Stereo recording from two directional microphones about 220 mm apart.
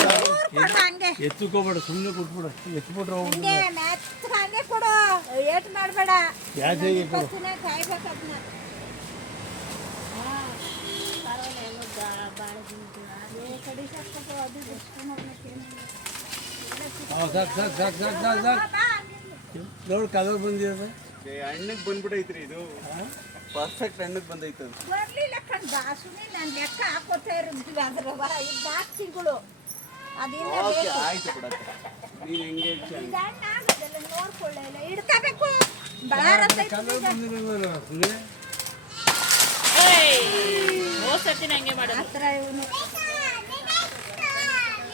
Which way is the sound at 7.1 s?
20° right (ahead or behind).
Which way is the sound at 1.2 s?
50° left (ahead or behind).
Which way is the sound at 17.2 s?
50° right (ahead or behind).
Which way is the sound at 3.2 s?
20° right (ahead or behind).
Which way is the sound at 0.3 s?
50° right (ahead or behind).